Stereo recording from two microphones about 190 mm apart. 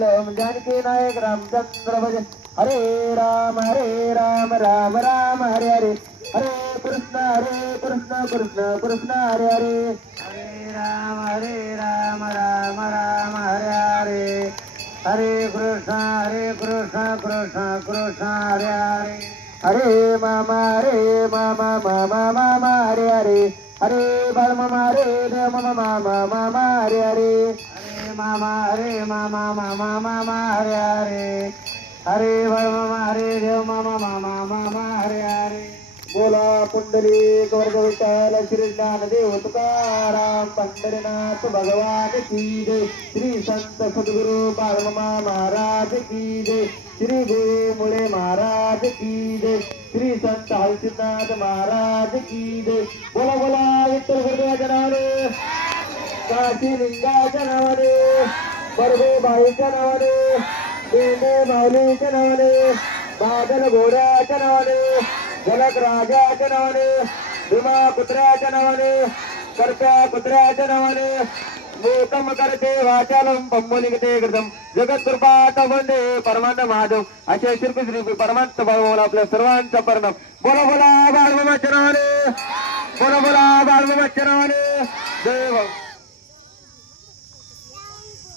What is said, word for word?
जानकी नायक रामचंद्र भजे हरे राम हरे राम राम राम हरे हरे हरे कृष्ण हरे कृष्ण कृष्ण कृष्ण हरे हरे हरे राम हरे राम राम राम हरे हरे हरे कृष्ण हरे कृष्ण कृष्ण कृष्ण हरे हरे हरे मामा हरे मामा मामा मामा हरे हरे हरे बाल मामा हरे देव मामा मामा मामा हरे हरे मामा हरे मामा मामा मामा हरे हरे हरे वर मामा हरे देव मामा मामा मामा हरे हरे बोला पुंडलिक वर्ग विठ्ठल श्री ज्ञानदेव तुकाराम पंढरीनाथ भगवान की जय श्री संत सद्गुरु बाळमामा महाराज की जय श्री गुरु मुळे महाराज की जय श्री संत हलसिद्धनाथ महाराज की जय बोला बोला विठ्ठल गुरुदेवाच्या नावाने काशी लिंगाच्या नावाने परभूबाईच्या नावाने पेंडे माऊलीच्या नावाने बादल घोड्याच्या नावाने जनक राजाच्या नावाने भीमा कुत्र्याच्या नावाने करप्या कुत्र्याच्या नावाने मोकम करते वाचालम पंबोलिंगते कृतम जगत कृपात वंदे परमानंद महादेव असे श्री श्री परमानंद भाऊ आपल्या सर्वांचा परिणाम बोला बोला बाळमामाच्या नावाने बोला बोला बाळमामाच्या नावाने जय भाऊ।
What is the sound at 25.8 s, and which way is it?
Music, 20° right (ahead or behind).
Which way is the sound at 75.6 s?
25° left (ahead or behind).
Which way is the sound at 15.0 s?
20° right (ahead or behind).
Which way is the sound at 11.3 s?
15° right (ahead or behind).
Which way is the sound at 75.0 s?
40° left (ahead or behind).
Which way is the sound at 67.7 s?
40° left (ahead or behind).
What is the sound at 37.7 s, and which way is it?
Speech, 30° left (ahead or behind).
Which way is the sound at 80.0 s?
45° left (ahead or behind).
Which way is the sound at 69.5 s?
35° left (ahead or behind).